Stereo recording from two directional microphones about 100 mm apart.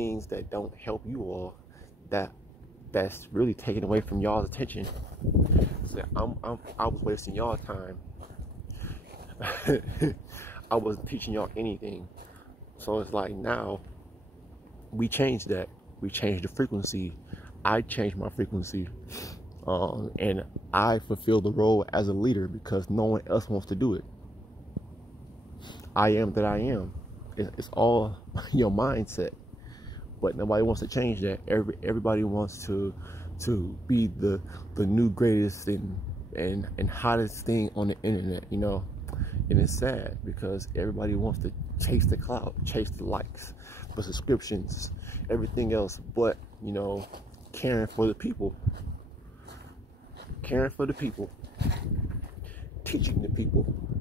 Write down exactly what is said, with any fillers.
things that don't help you all, that that's really taking away from y'all's attention. So I'm, I'm I was wasting y'all time. I wasn't teaching y'all anything. So it's like, now we changed that. We changed the frequency. I changed my frequency, um, and I fulfill the role as a leader because no one else wants to do it. I am that I am. It's all your mindset, but nobody wants to change that. Every everybody wants to to be the the new greatest and and and hottest thing on the internet, you know. And it's sad because everybody wants to chase the clout, chase the likes, the subscriptions, everything else, but, you know, caring for the people, caring for the people, teaching the people.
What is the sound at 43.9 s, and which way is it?
Speech, 45° left (ahead or behind).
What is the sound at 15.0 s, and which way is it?
Speech, 20° left (ahead or behind).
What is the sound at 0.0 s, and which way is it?
Speech, 25° left (ahead or behind).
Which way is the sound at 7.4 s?
15° left (ahead or behind).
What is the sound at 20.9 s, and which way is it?
Speech, 55° left (ahead or behind).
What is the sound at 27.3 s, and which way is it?
Speech, 40° left (ahead or behind).